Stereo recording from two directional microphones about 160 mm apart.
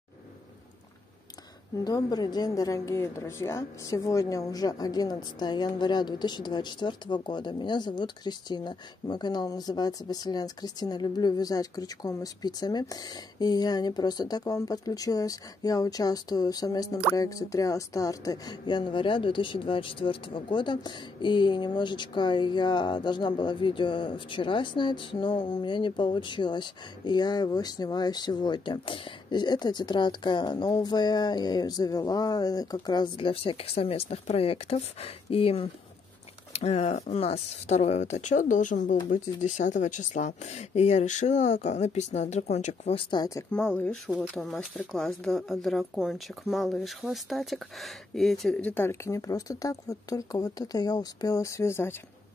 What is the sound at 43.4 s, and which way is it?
Speech, 10° left (ahead or behind).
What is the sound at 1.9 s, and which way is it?
Speech, 25° left (ahead or behind).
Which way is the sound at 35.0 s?
35° left (ahead or behind).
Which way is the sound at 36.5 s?
45° left (ahead or behind).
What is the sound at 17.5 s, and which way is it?
A woman's voice, 20° left (ahead or behind).